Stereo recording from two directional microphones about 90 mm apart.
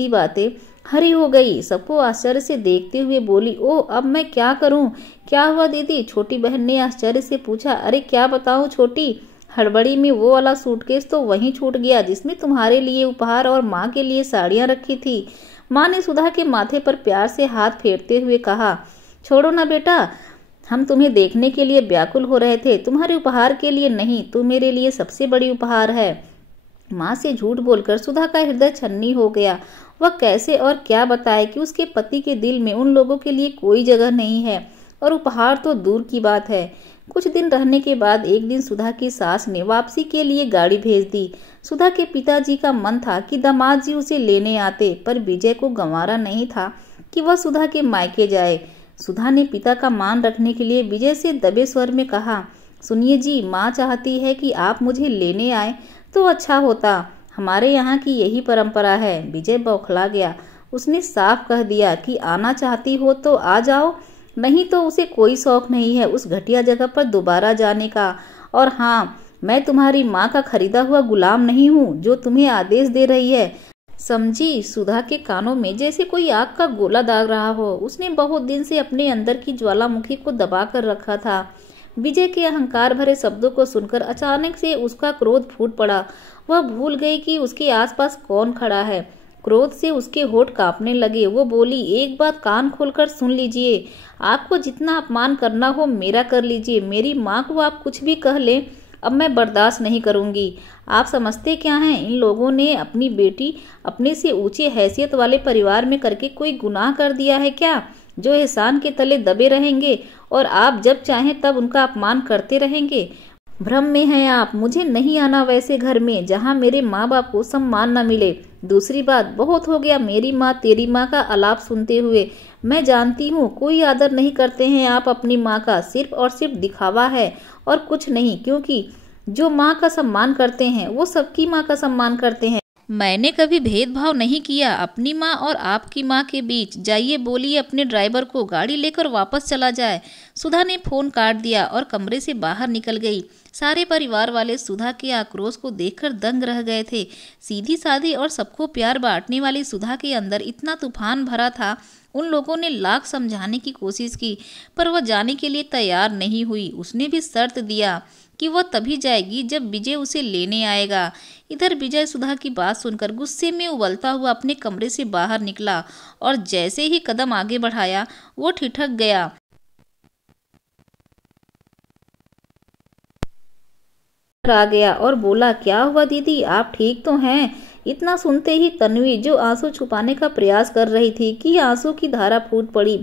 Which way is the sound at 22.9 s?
30° left (ahead or behind).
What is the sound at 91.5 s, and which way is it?
Speech, 30° left (ahead or behind).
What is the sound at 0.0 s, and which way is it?
A woman's voice, 35° left (ahead or behind).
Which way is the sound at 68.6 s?
40° left (ahead or behind).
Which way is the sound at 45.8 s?
35° left (ahead or behind).